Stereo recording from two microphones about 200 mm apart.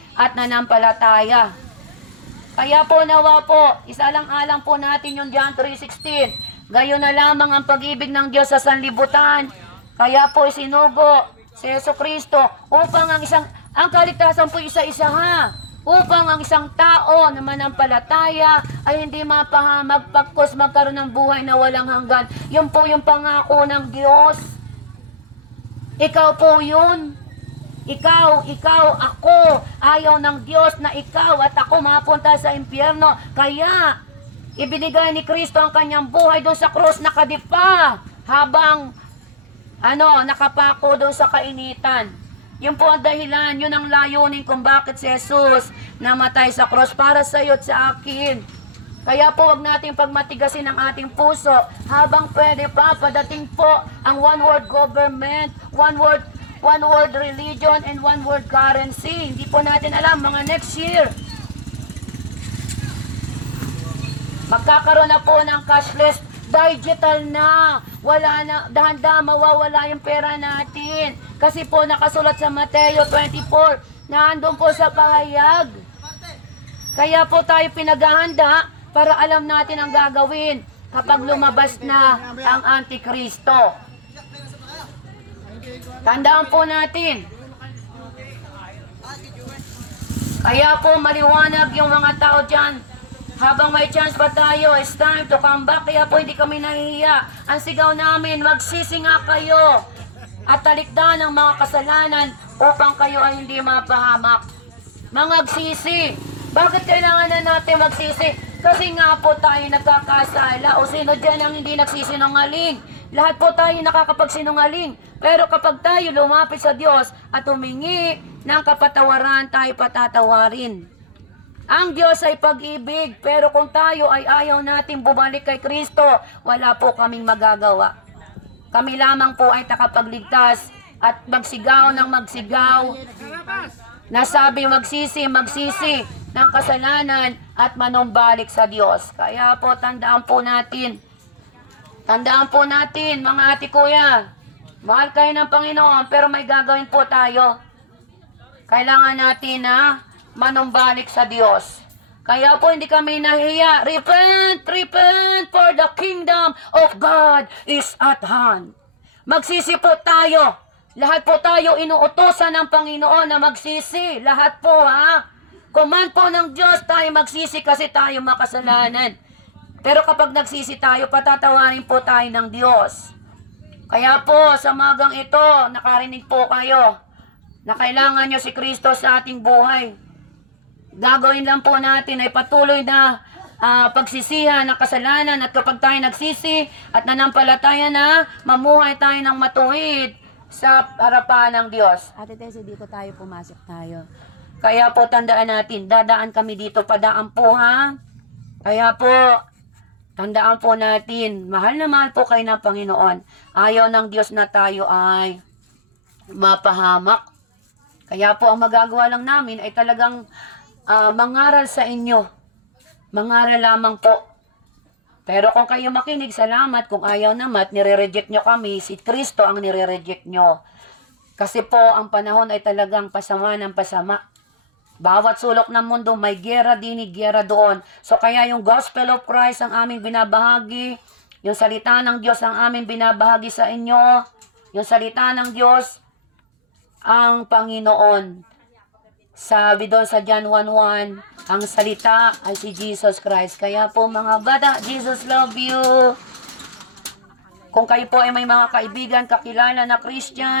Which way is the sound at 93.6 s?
50° left (ahead or behind).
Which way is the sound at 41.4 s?
35° left (ahead or behind).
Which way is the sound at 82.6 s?
50° left (ahead or behind).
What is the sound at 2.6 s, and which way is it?
Speech, 45° left (ahead or behind).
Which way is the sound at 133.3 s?
10° left (ahead or behind).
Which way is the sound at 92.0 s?
45° left (ahead or behind).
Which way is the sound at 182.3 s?
55° left (ahead or behind).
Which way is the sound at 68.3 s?
50° left (ahead or behind).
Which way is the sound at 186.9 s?
50° left (ahead or behind).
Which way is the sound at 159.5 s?
55° left (ahead or behind).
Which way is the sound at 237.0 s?
45° left (ahead or behind).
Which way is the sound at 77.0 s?
50° left (ahead or behind).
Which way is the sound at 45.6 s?
55° left (ahead or behind).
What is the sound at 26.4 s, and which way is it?
Speech, 50° left (ahead or behind).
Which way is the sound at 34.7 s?
50° left (ahead or behind).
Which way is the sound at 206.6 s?
40° left (ahead or behind).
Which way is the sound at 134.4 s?
45° left (ahead or behind).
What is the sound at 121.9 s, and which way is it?
Speech, 55° left (ahead or behind).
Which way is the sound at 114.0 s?
45° left (ahead or behind).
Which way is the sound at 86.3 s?
50° left (ahead or behind).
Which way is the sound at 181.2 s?
55° left (ahead or behind).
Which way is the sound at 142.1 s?
45° left (ahead or behind).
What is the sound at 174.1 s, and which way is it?
Speech, 50° left (ahead or behind).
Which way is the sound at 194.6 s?
50° left (ahead or behind).